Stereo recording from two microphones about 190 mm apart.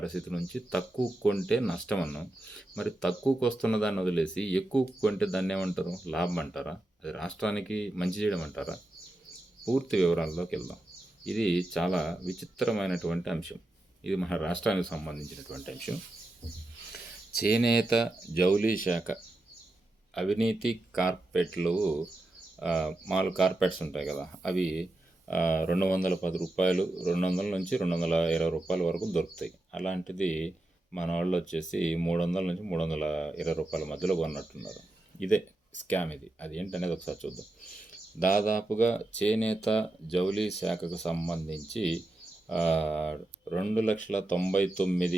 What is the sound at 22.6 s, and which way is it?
Speech, 5° left (ahead or behind).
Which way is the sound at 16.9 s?
55° left (ahead or behind).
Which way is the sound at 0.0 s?
5° left (ahead or behind).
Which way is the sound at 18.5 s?
45° left (ahead or behind).